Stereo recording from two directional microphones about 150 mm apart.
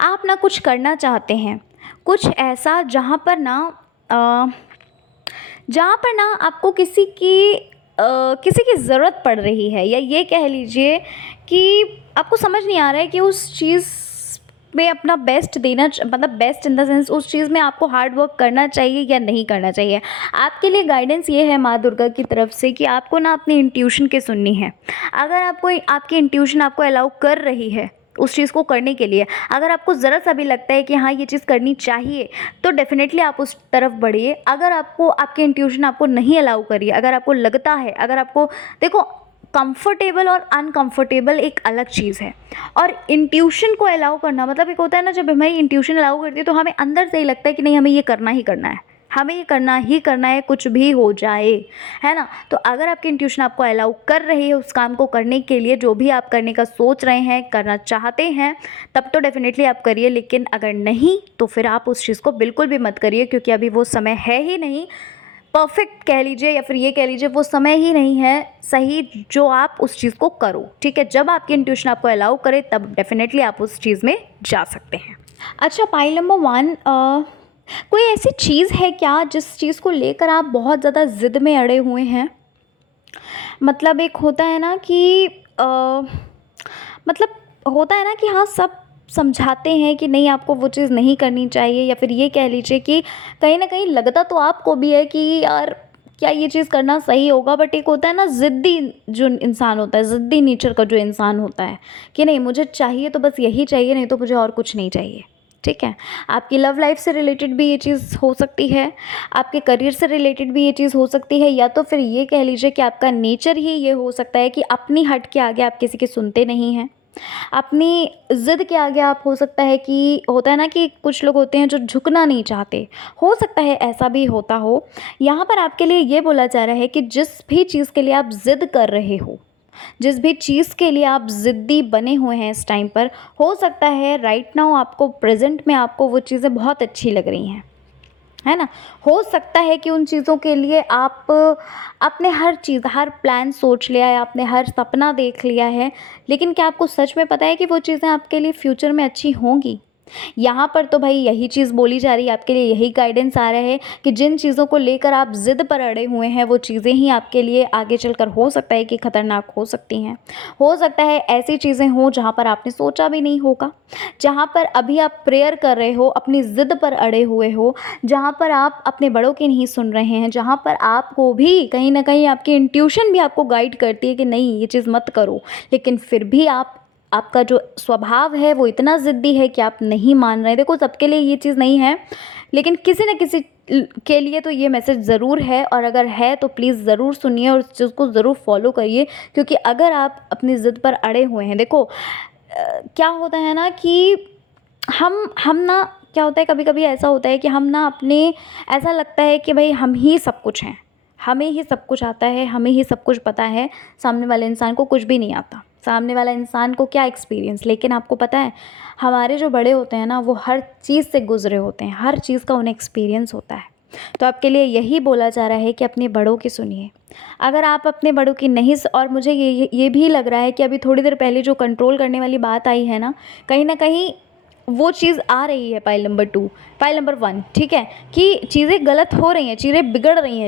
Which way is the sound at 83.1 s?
45° left (ahead or behind).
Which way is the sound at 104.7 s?
50° left (ahead or behind).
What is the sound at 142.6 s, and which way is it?
A woman's voice, 40° left (ahead or behind).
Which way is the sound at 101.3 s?
25° left (ahead or behind).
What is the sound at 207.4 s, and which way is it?
A woman's voice, 40° left (ahead or behind).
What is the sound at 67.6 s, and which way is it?
A woman's voice, 40° left (ahead or behind).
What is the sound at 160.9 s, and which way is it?
A woman's voice, 35° left (ahead or behind).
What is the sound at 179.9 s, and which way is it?
Speech, 40° left (ahead or behind).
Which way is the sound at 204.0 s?
25° left (ahead or behind).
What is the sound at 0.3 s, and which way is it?
Speech, 45° left (ahead or behind).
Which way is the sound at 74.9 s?
35° left (ahead or behind).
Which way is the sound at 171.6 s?
30° left (ahead or behind).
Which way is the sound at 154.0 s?
25° left (ahead or behind).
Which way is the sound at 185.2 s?
30° left (ahead or behind).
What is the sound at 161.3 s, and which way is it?
Speech, 35° left (ahead or behind).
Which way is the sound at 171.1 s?
45° left (ahead or behind).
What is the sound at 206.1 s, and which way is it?
A woman's voice, 25° left (ahead or behind).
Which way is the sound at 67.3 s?
20° left (ahead or behind).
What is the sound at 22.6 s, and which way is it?
Speech, 50° left (ahead or behind).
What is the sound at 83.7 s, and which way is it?
A woman's voice, 45° left (ahead or behind).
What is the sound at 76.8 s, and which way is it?
A woman's voice, 45° left (ahead or behind).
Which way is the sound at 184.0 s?
50° left (ahead or behind).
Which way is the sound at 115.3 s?
40° left (ahead or behind).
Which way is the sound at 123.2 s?
25° left (ahead or behind).